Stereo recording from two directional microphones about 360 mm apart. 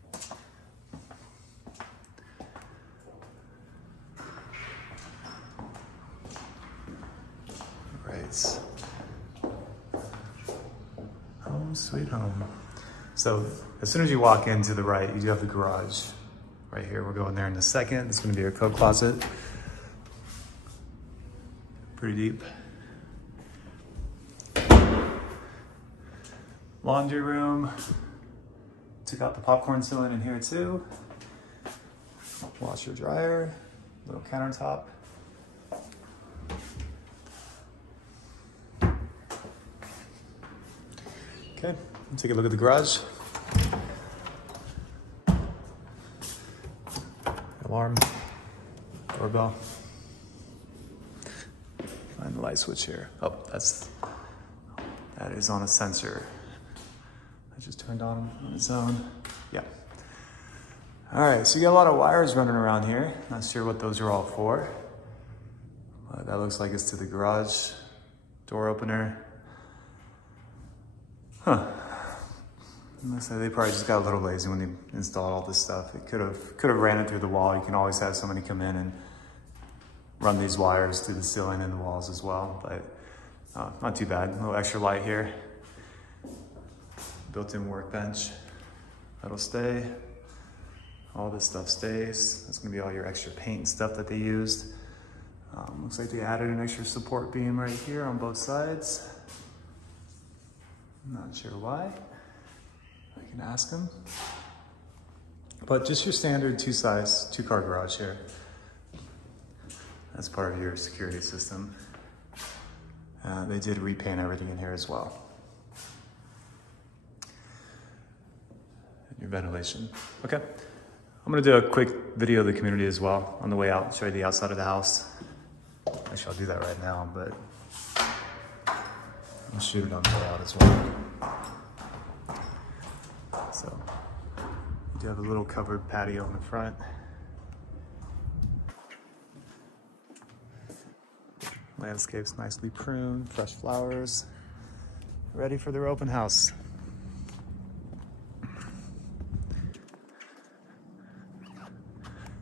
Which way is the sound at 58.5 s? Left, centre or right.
Centre.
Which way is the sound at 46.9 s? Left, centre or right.
Centre.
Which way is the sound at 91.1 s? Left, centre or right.
Centre.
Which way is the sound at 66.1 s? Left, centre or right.
Centre.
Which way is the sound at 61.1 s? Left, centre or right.
Centre.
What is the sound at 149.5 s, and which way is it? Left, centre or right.
Bird, centre.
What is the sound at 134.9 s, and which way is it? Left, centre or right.
Speech, centre.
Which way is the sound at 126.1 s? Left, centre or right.
Centre.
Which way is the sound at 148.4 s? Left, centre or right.
Centre.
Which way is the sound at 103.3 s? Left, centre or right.
Centre.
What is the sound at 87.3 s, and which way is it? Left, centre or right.
A man's voice, centre.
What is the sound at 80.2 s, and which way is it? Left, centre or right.
A man's voice, centre.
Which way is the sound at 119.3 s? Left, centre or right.
Centre.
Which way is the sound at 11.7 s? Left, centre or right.
Centre.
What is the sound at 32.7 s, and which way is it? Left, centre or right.
Speech, centre.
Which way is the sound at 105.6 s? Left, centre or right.
Centre.